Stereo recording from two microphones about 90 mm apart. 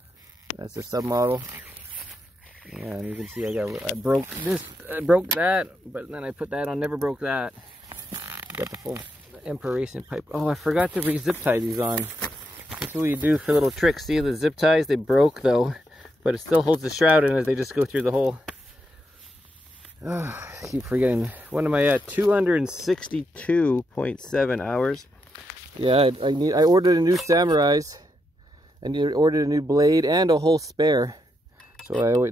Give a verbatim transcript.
That's the submodel. And you can see I got I broke this, I broke that, but then I put that on, never broke that. Got the full Emperor Racing pipe. Oh, I forgot to re-zip tie these on. That's what you do for little tricks. See the zip ties? They broke though, but it still holds the shroud in as they just go through the hole. Oh, I keep forgetting. What am I at? two hundred sixty-two point seven hours. Yeah, I, I need. I ordered a new Samurais. I need, ordered a new blade and a whole spare. So I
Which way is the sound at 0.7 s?
40° right (ahead or behind).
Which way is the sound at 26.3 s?
45° right (ahead or behind).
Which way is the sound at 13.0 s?
20° right (ahead or behind).